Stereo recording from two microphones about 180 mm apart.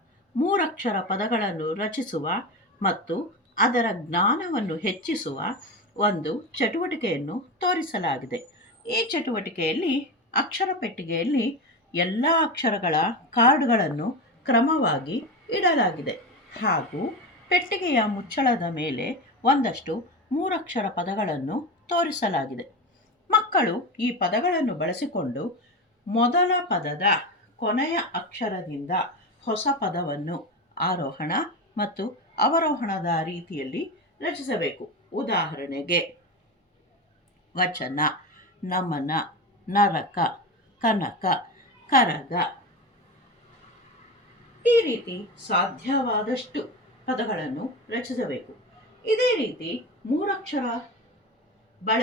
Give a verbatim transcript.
ಮೂರಕ್ಷರ ಪದಗಳನ್ನು ರಚಿಸುವ ಮತ್ತು ಅದರ ಜ್ಞಾನವನ್ನು ಹೆಚ್ಚಿಸುವ ಒಂದು ಚಟುವಟಿಕೆಯನ್ನು ತೋರಿಸಲಾಗಿದೆ. ಈ ಚಟುವಟಿಕೆಯಲ್ಲಿ ಅಕ್ಷರ ಪೆಟ್ಟಿಗೆಯಲ್ಲಿ ಎಲ್ಲ ಅಕ್ಷರಗಳ ಕಾರ್ಡ್ಗಳನ್ನು ಕ್ರಮವಾಗಿ ಇಡಲಾಗಿದೆ ಹಾಗೂ ಪೆಟ್ಟಿಗೆಯ ಮುಚ್ಚಳದ ಮೇಲೆ ಒಂದಷ್ಟು ಮೂರಕ್ಷರ ಪದಗಳನ್ನು ತೋರಿಸಲಾಗಿದೆ. ಮಕ್ಕಳು ಈ ಪದಗಳನ್ನು ಬಳಸಿಕೊಂಡು ಮೊದಲ ಪದದ ಕೊನೆಯ ಅಕ್ಷರದಿಂದ ಹೊಸ ಪದವನ್ನು ಆರೋಹಣ ಮತ್ತು ಅವರೋಹಣದ ರೀತಿಯಲ್ಲಿ ರಚಿಸಬೇಕು. ಉದಾಹರಣೆಗೆ ವಚನ, ನಮನ, ನರಕ, ಕನಕ, ಕರಗ. ಈ ರೀತಿ ಸಾಧ್ಯವಾದಷ್ಟು ಪದಗಳನ್ನು ರಚಿಸಬೇಕು. ಇದೇ ರೀತಿ ಮೂರಕ್ಷರ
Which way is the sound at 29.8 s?
70° left (ahead or behind).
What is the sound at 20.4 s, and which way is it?
Speech, 45° left (ahead or behind).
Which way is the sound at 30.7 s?
55° left (ahead or behind).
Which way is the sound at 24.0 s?
55° left (ahead or behind).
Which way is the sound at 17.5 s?
55° left (ahead or behind).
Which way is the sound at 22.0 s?
75° left (ahead or behind).